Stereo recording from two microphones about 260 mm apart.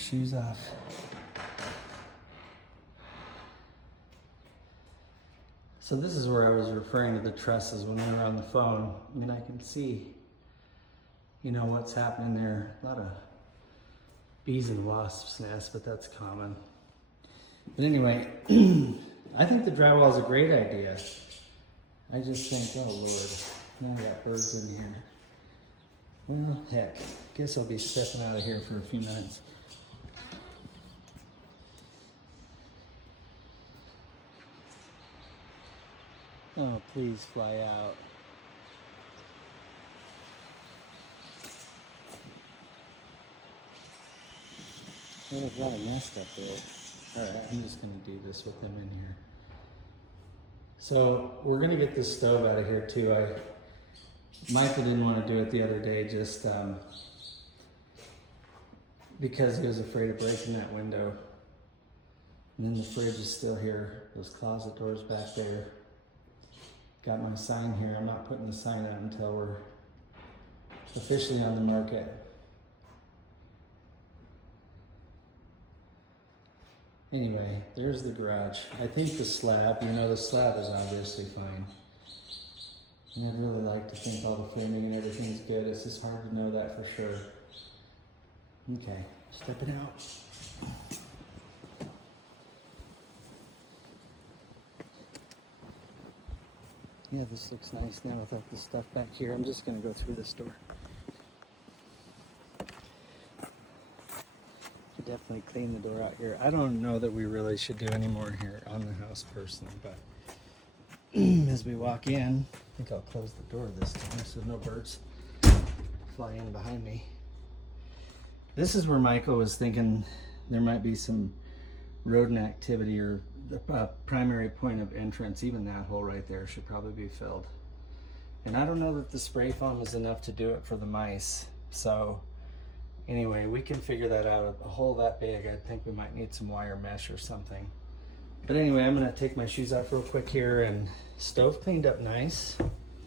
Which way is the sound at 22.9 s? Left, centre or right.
Centre.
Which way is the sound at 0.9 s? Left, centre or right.
Centre.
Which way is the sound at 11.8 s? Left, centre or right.
Left.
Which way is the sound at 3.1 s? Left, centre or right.
Centre.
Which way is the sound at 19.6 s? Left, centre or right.
Left.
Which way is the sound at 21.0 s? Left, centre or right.
Centre.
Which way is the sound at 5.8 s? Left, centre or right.
Left.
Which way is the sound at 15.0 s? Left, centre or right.
Left.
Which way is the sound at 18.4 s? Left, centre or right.
Right.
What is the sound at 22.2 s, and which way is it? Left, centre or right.
Speech, left.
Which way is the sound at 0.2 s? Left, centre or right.
Centre.